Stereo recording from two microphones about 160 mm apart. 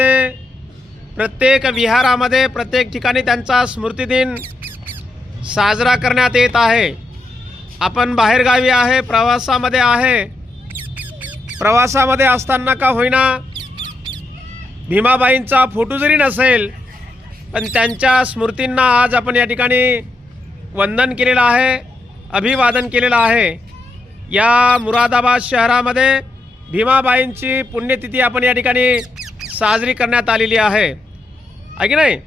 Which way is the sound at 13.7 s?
30° right (ahead or behind).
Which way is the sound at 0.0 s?
10° right (ahead or behind).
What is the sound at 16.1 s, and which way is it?
Speech, 10° right (ahead or behind).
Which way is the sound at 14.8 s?
10° right (ahead or behind).